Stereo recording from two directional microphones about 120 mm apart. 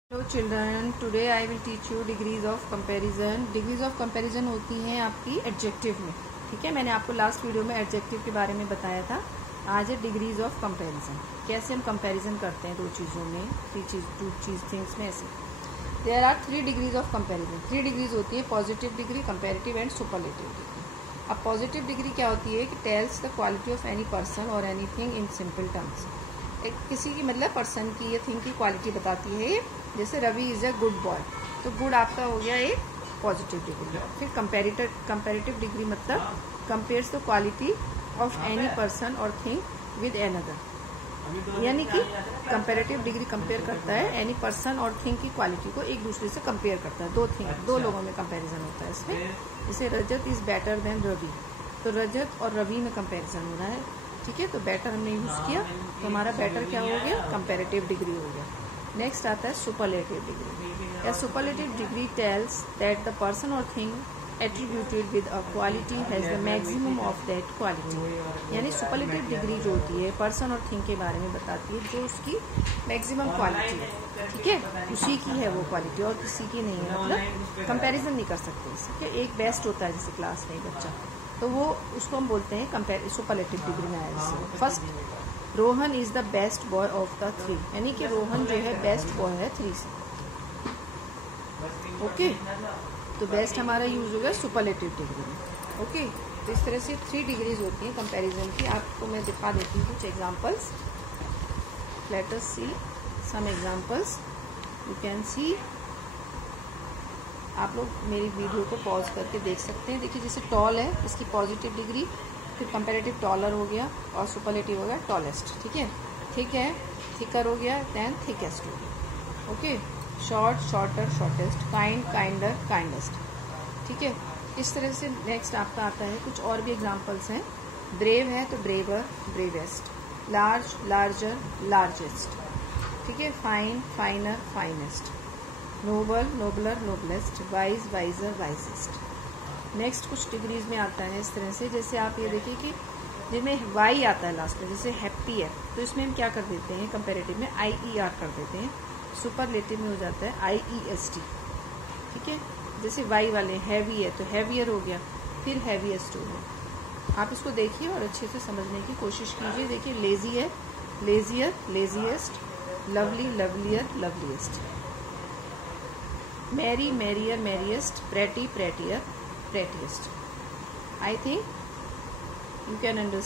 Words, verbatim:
Hello children, today I will teach you degrees of comparison. Degrees of comparison होती हैं आपकी adjective में, ठीक है। मैंने आपको लास्ट वीडियो में एडजेक्टिव के बारे में बताया था। आज है डिग्रीज ऑफ कंपैरिजन, कैसे हम कंपैरिजन करते हैं दो चीज़ों में, थ्री चीज टू चीज थिंग्स में। ऐसे there are three degrees of comparison. Three degrees होती है, positive degree, comparative and superlative degree. अब पॉजिटिव डिग्री क्या होती है कि tells the quality of any person और एनीथिंग इन सिंपल टर्म्स। एक किसी की मतलब पर्सन की या थिंग की क्वालिटी बताती है। जैसे Ravi is a good boy, तो गुड आपका हो गया एक पॉजिटिव डिग्री। फिर कंपैरेटिव कंपैरेटिव डिग्री मतलब compares the quality of any person और थिंग विद अनदर, यानी कि कंपैरेटिव डिग्री कंपेयर करता है एनी पर्सन और थिंग की क्वालिटी को एक दूसरे से कंपेयर करता है। दो थिंग दो लोगों में कंपैरिजन होता है इसमें। जैसे रजत इज बेटर देन रवि, तो रजत और रवि में कंपैरिजन हो रहा है, ठीक है। तो बेटर हमने यूज किया तो हमारा बेटर क्या हो गया, कंपैरेटिव डिग्री हो गया। नेक्स्ट आता है सुपरलेटिव डिग्री। या superlative degree tales that the person और thing attributed with a quality has the maximum of that quality. यानी सुपरलेटिव डिग्री जो होती है पर्सन और थिंग के बारे में बताती है जो उसकी मैक्सिमम क्वालिटी है, ठीक है, उसी की है वो क्वालिटी और किसी की नहीं है। मतलब कंपैरिजन नहीं कर सकते इसके। एक बेस्ट होता है जैसे क्लास में बच्चा, तो वो उसको हम बोलते हैं कंपेयर सुपरलेटिव डिग्री में आया। जैसे first, Rohan is the best boy of the three, यानी कि रोहन जो है बेस्ट बॉय है थ्री से, ओके। तो बेस्ट हमारा यूज हो गया सुपरलेटिव डिग्री में, ओके। तो इस तरह से थ्री डिग्रीज होती हैं कंपैरिजन की। आपको मैं दिखा देती हूँ कुछ examples. Let us C some examples. You can see, आप लोग मेरी वीडियो को पॉज करके देख सकते हैं। देखिए जैसे टॉल है, इसकी पॉजिटिव डिग्री, फिर कंपैरेटिव टॉलर हो गया और सुपरलेटिव हो गया टॉलेस्ट, ठीक है। थिक है, थिकर हो गया, देन थिकेस्ट हो गया, okay. Short, shorter, shortest. Kind, kinder, kindest, ठीक है। इस तरह से नेक्स्ट आपका आता है कुछ और भी एग्जांपल्स हैं। ब्रेव है तो brewer, bravest. Large, larger, largest, ठीक है। Fine, फाइनर, finest. Nobel, नोबलर, noblest. Wise, visor, wisest. Next कुछ डिग्रीज में आता है इस तरह से। जैसे आप ये देखिए कि जिनमें वाई आता है लास्ट में, जैसे हैप्पी है तो इसमें हम क्या कर देते हैं कंपैरेटिव में आई ई आर कर देते हैं। सुपरलेटिव में हो जाता है आई ई एस टी, ठीक है। जैसे वाई वाले हैवी है तो हैवियर हो गया, फिर हैवीएस्ट हो गया। आप इसको देखिए और अच्छे से समझने की कोशिश कीजिए। देखिए लेजी है, leisure, laziest. Lovely, lovelier, loveliest. Mary, merrier, मैरिएस्ट। Pretty, प्रेटियर, प्रेटिएस्ट। I think you can understand.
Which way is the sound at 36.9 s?
20° right (ahead or behind).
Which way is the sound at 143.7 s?
20° right (ahead or behind).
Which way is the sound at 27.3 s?
30° right (ahead or behind).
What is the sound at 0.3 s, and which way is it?
Speech, 20° right (ahead or behind).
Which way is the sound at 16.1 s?
35° right (ahead or behind).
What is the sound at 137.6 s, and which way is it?
Speech, 25° right (ahead or behind).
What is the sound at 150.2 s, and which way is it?
Speech, 20° right (ahead or behind).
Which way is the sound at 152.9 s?
20° right (ahead or behind).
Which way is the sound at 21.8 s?
35° right (ahead or behind).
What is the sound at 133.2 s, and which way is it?
Speech, 25° right (ahead or behind).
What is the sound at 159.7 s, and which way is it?
Speech, 20° right (ahead or behind).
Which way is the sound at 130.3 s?
20° right (ahead or behind).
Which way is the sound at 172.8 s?
25° right (ahead or behind).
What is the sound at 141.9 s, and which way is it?
Speech, 20° right (ahead or behind).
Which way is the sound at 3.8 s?
30° right (ahead or behind).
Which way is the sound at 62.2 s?
20° right (ahead or behind).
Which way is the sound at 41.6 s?
20° right (ahead or behind).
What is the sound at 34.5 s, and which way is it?
A woman's voice, 20° right (ahead or behind).